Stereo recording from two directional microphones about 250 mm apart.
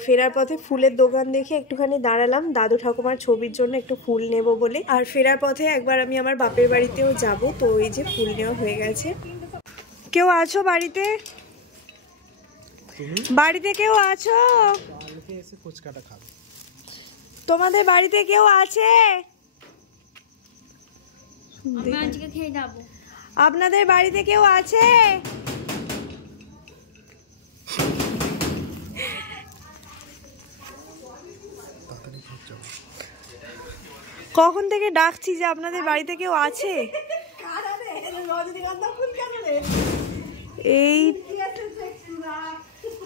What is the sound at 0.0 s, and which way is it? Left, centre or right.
A woman's voice, left.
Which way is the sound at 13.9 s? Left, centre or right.
Left.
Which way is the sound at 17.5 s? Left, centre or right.
Left.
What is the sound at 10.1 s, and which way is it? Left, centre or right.
Speech, centre.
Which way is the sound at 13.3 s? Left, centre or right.
Centre.